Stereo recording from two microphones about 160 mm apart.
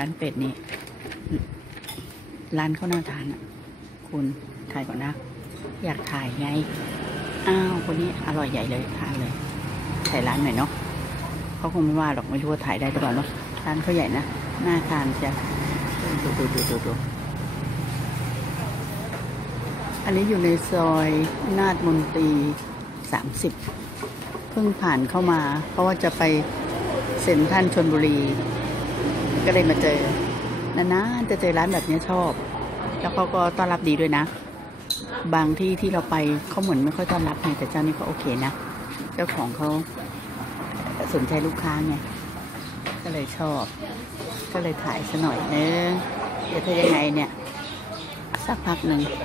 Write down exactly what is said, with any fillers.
ร้านเป็ดนี่ร้านเขาน่าทานอ่ะคุณถ่ายก่อนนะอยากถ่ายไงอ้าวคนนี้อร่อยใหญ่เลยทานเลยถ่ายร้านหน่อยเนาะเขาคงไม่ว่าหรอกไม่รู้ว่าถ่ายได้หรือเปล่าเนาะร้านเขาใหญ่นะน่าทานจ้ะดูดูดูดูดูอันนี้อยู่ในซอยนาฏมนตรีสามสิบเพิ่งผ่านเข้ามาเพราะว่าจะไปเซ็นทรัลชลบุรีก็เลยมาเจอนานๆจะเจอร้านแบบนี้ชอบแล้วเขาก็ต้อนรับดีด้วยนะบางที่ที่เราไปเขาเหมือนไม่ค่อยต้อนรับไงแต่เจ้านี่เขาโอเคนะเจ้าของเขาสนใจลูกค้าไงก็เลยชอบก็เลยถ่ายซะหน่อยนึงเดี๋ยวถ้ายังไงเนี่ยสักพักหนึ่ง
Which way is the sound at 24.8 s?
20° left (ahead or behind).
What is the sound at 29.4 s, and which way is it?
Speech, 15° left (ahead or behind).